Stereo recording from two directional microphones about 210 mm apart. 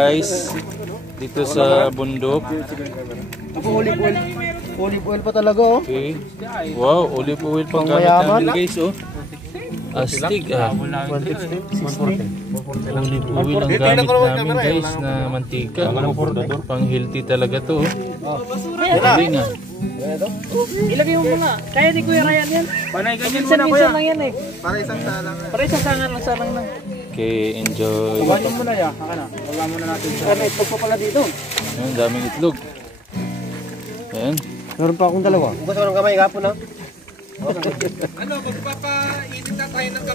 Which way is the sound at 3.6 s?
45° left (ahead or behind).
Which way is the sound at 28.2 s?
20° left (ahead or behind).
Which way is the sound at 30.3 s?
30° left (ahead or behind).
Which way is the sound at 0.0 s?
Centre (ahead or behind).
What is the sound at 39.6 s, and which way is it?
Music, 50° left (ahead or behind).